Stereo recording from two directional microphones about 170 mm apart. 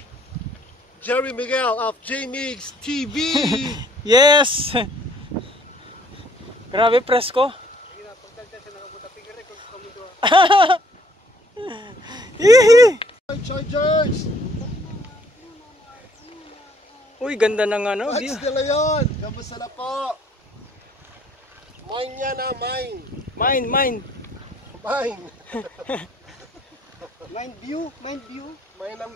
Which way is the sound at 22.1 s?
55° right (ahead or behind).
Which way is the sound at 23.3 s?
55° left (ahead or behind).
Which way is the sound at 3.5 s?
25° right (ahead or behind).